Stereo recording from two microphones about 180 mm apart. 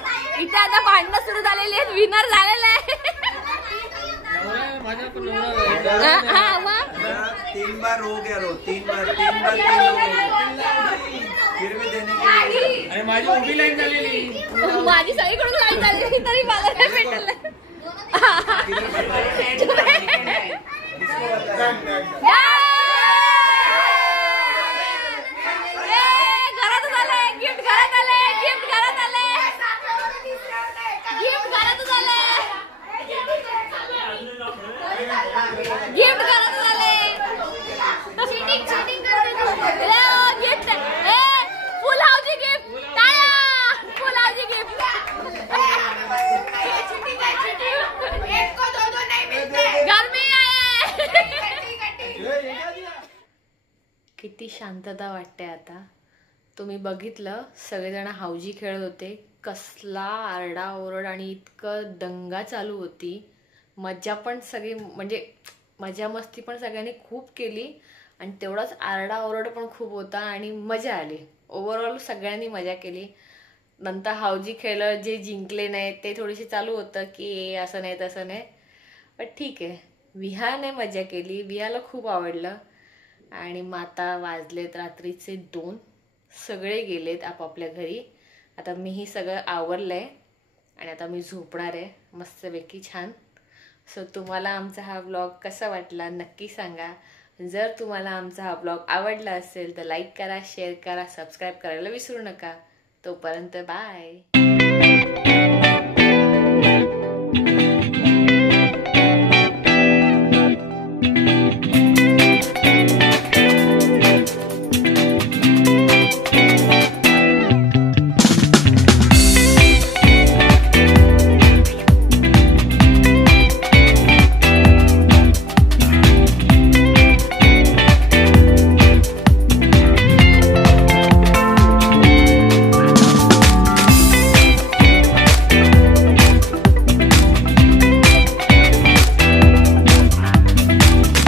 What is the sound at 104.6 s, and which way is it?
Music, centre (ahead or behind).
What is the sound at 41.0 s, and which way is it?
Children playing, 15° left (ahead or behind).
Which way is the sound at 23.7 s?
10° right (ahead or behind).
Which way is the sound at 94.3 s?
10° right (ahead or behind).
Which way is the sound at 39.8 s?
15° left (ahead or behind).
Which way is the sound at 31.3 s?
15° left (ahead or behind).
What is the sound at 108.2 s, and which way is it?
Music, centre (ahead or behind).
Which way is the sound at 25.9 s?
10° right (ahead or behind).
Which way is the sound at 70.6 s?
10° right (ahead or behind).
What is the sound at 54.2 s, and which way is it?
Speech, 5° right (ahead or behind).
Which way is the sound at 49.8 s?
5° right (ahead or behind).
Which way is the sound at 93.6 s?
10° right (ahead or behind).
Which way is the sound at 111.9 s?
Centre (ahead or behind).